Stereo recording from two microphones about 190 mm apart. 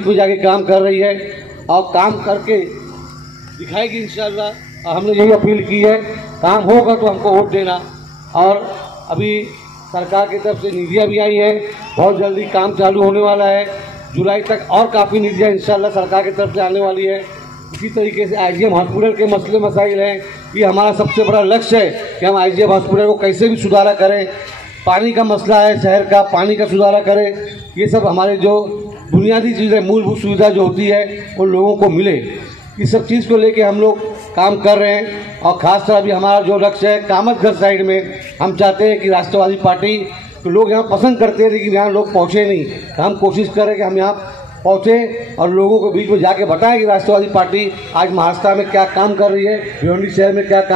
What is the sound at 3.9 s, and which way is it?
A man's voice, centre (ahead or behind).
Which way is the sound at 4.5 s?
35° right (ahead or behind).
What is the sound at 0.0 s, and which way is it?
A man's voice, 35° right (ahead or behind).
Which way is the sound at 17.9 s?
35° right (ahead or behind).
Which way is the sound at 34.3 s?
35° right (ahead or behind).